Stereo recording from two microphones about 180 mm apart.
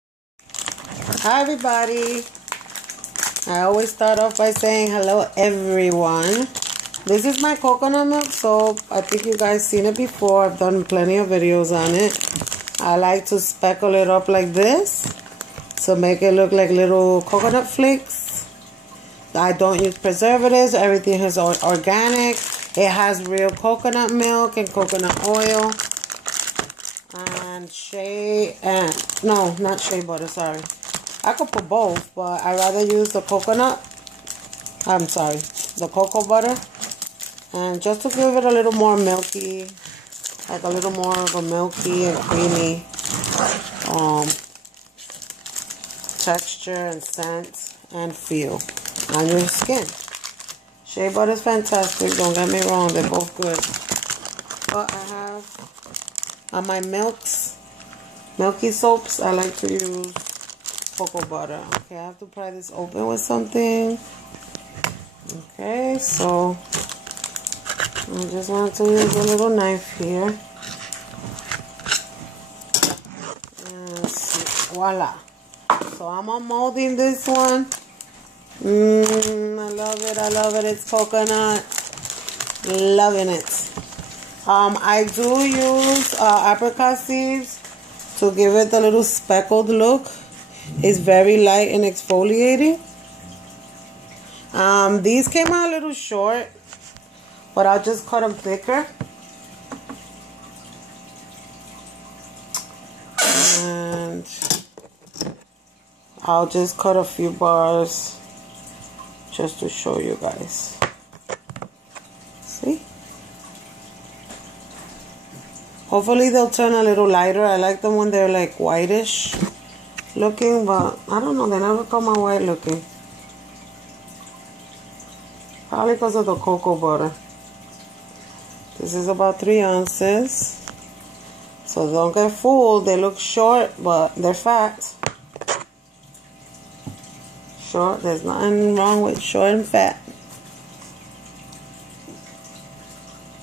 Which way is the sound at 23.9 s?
35° left (ahead or behind).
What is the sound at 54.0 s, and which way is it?
Crumpling, 20° right (ahead or behind).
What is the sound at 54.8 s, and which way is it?
Speech, 35° left (ahead or behind).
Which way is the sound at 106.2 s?
35° left (ahead or behind).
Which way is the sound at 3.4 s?
35° left (ahead or behind).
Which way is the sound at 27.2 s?
35° left (ahead or behind).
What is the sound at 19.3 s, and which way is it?
Speech, 40° left (ahead or behind).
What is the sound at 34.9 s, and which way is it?
Speech, 35° left (ahead or behind).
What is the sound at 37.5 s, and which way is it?
Speech, 35° left (ahead or behind).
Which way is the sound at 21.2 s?
35° left (ahead or behind).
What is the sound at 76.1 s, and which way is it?
Speech, 35° left (ahead or behind).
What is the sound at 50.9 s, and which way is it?
Speech, 30° left (ahead or behind).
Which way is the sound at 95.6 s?
35° left (ahead or behind).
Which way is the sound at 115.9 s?
40° left (ahead or behind).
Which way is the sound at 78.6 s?
35° left (ahead or behind).